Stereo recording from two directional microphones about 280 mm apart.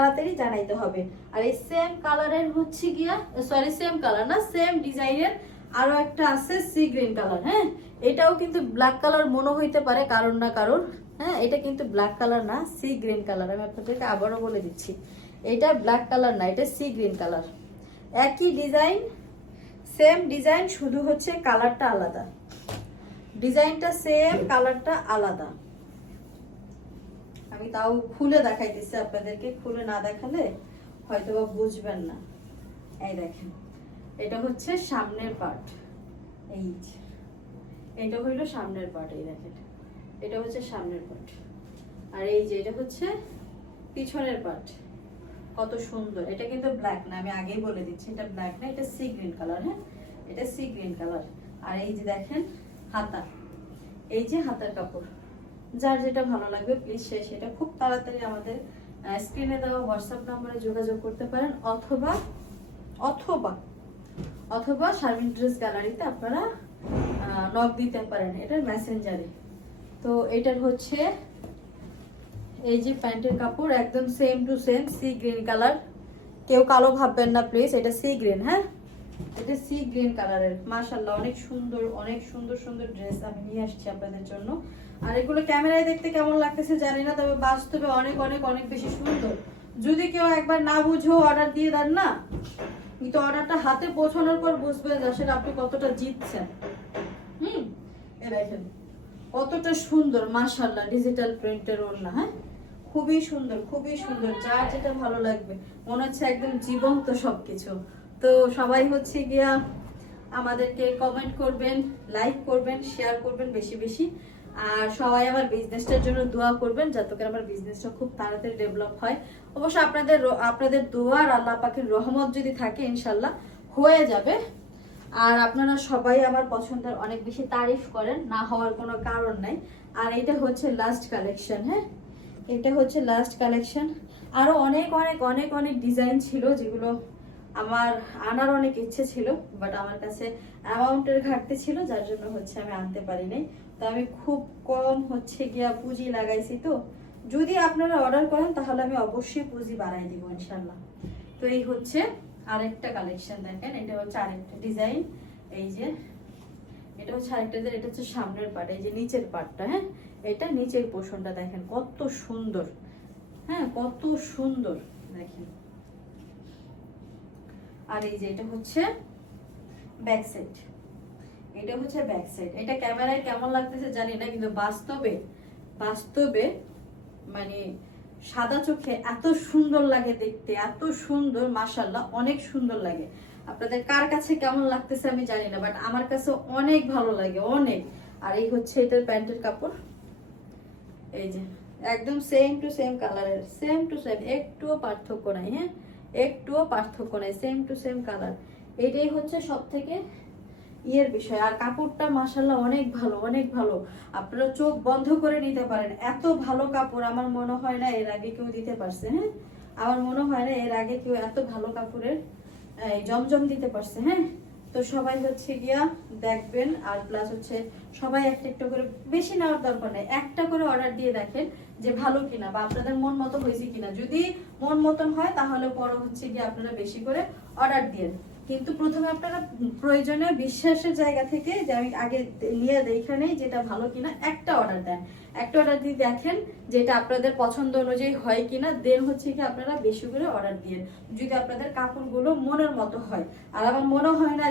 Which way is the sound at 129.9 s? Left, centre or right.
Centre.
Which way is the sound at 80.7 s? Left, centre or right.
Centre.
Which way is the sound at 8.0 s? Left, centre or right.
Centre.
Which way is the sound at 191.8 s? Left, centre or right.
Centre.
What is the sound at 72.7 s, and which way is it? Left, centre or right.
A woman's voice, centre.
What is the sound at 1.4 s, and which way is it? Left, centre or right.
A woman's voice, centre.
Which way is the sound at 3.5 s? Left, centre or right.
Centre.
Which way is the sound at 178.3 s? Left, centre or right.
Centre.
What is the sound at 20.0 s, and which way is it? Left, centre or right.
A woman's voice, centre.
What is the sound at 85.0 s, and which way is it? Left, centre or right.
A woman's voice, centre.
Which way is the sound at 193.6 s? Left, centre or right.
Centre.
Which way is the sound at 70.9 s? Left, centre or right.
Centre.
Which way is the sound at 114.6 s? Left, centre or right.
Centre.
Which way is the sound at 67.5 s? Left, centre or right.
Centre.